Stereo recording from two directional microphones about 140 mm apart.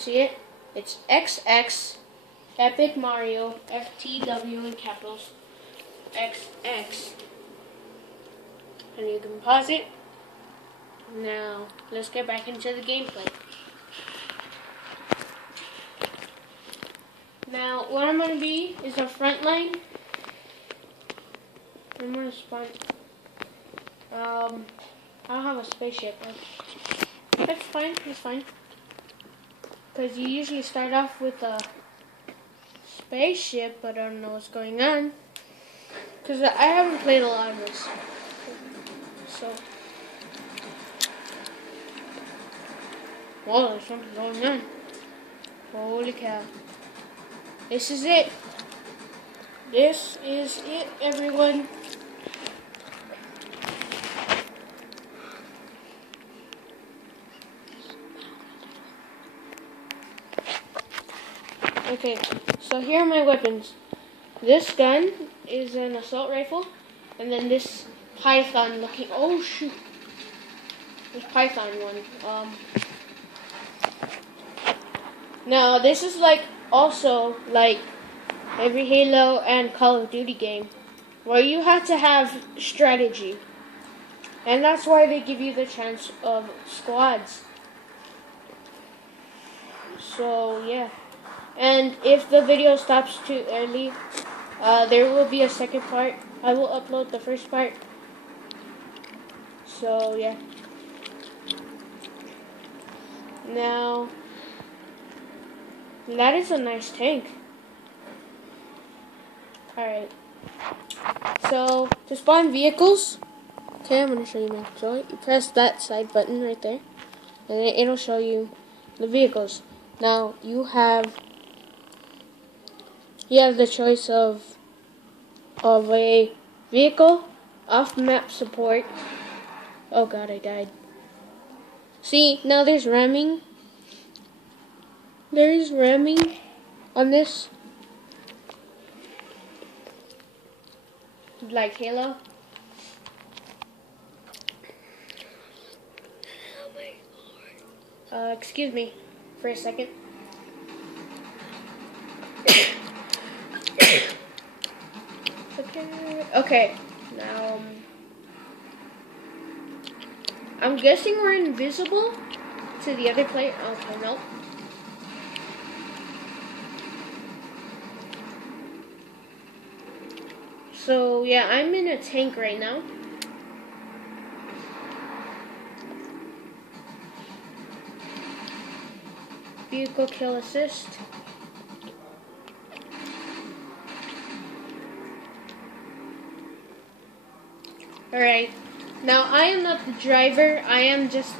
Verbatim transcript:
See it? It's X X Epic Mario F T W in capitals X X, and you can pause it. Now let's get back into the gameplay. Now what I'm going to be is a front line. I'm going to spawn. Um, I don't have a spaceship. That's fine. That's fine. Because you usually start off with a spaceship, but I don't know what's going on. Because I haven't played a lot of this. So. Whoa, there's something going on. Holy cow. This is it. This is it, everyone. Okay, so here are my weapons. This gun is an assault rifle, and then this python looking, oh shoot, this python one. Um, now this is like also like every Halo and Call of Duty game, where you have to have strategy, and that's why they give you the chance of squads. So yeah. And if the video stops too early, uh, there will be a second part. I will upload the first part. So, yeah. Now, that is a nice tank. Alright. So, to spawn vehicles, okay, I'm going to show you my controller. You press that side button right there, and then it'll show you the vehicles. Now, you have... You have the choice of of a vehicle, off-map support. Oh god, I died. See, now there's ramming. There is ramming on this. Like Halo. Uh, excuse me for a second. Okay. Okay. Now, um, I'm guessing we're invisible to the other player. Okay, nope. So yeah, I'm in a tank right now. Vehicle kill assist. Alright, now I am not the driver, I am just the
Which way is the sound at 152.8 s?
5° right (ahead or behind).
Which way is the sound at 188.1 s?
80° right.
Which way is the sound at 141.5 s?
55° right (ahead or behind).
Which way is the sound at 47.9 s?
90° right.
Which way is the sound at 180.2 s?
90° right.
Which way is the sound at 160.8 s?
90° right.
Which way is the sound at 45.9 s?
90° right.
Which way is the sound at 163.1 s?
85° right.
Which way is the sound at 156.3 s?
90° right.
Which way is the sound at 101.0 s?
10° left (ahead or behind).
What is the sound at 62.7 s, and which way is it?
Speech, 30° right (ahead or behind).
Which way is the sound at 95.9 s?
50° right (ahead or behind).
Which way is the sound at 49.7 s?
60° right (ahead or behind).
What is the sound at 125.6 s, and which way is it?
A woman's voice, 30° right (ahead or behind).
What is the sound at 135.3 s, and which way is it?
A woman's voice, 40° right (ahead or behind).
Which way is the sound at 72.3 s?
60° right (ahead or behind).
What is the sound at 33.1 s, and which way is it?
A woman's voice, 90° right.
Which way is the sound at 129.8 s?
50° right (ahead or behind).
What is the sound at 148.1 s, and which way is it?
A woman's voice, 80° right.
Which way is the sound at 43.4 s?
90° right.